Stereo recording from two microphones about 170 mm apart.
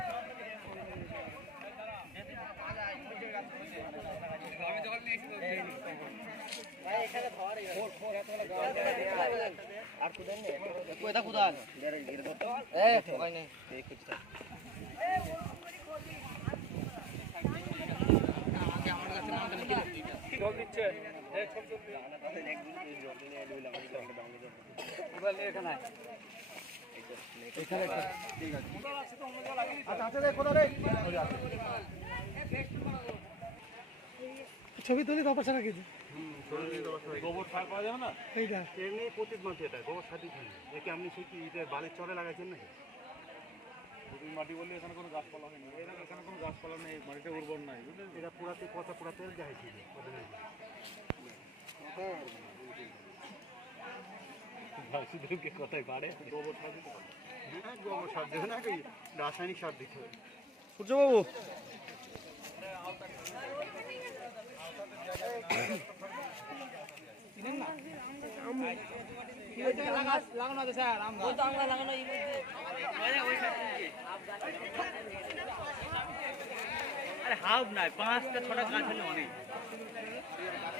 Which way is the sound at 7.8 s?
45° right (ahead or behind).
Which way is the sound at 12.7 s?
35° right (ahead or behind).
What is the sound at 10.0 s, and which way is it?
Speech, 45° right (ahead or behind).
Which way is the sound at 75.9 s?
35° right (ahead or behind).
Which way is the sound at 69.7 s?
15° right (ahead or behind).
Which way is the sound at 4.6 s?
65° right (ahead or behind).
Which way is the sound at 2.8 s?
50° right (ahead or behind).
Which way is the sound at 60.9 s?
10° right (ahead or behind).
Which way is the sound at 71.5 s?
35° right (ahead or behind).